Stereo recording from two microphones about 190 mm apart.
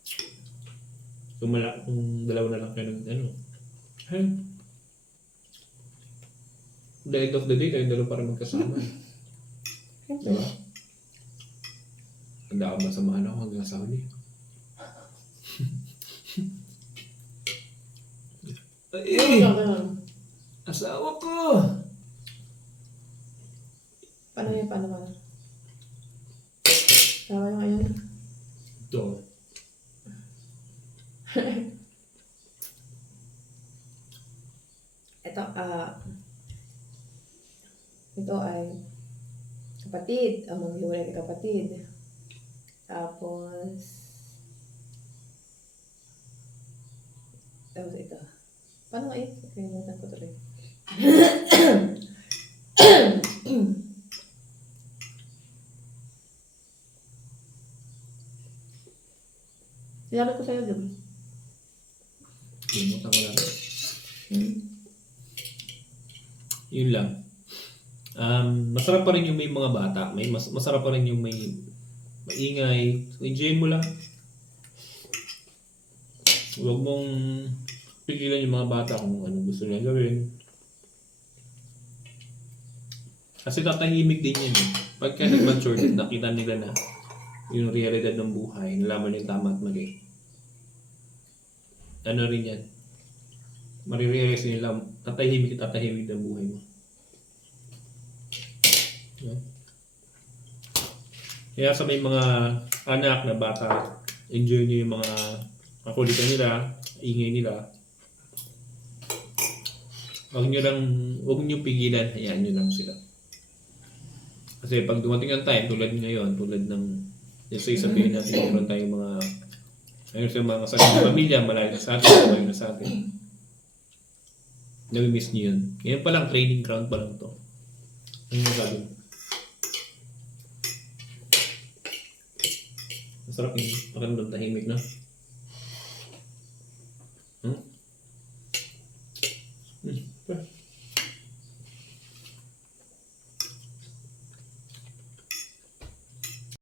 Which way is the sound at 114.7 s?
30° left (ahead or behind).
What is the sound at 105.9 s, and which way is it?
A man's voice, 30° left (ahead or behind).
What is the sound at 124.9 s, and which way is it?
A man's voice, 25° left (ahead or behind).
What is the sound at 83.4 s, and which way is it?
Speech, 30° left (ahead or behind).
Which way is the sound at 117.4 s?
30° left (ahead or behind).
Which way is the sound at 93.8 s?
25° left (ahead or behind).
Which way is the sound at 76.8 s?
25° left (ahead or behind).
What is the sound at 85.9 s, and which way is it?
Speech, 30° left (ahead or behind).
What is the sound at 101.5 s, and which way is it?
Speech, 25° left (ahead or behind).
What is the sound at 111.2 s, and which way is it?
A man's voice, 30° left (ahead or behind).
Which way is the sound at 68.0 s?
30° left (ahead or behind).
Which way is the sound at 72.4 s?
30° left (ahead or behind).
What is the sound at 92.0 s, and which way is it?
Speech, 25° left (ahead or behind).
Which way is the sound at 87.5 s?
25° left (ahead or behind).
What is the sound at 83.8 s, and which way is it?
Cutlery, 30° left (ahead or behind).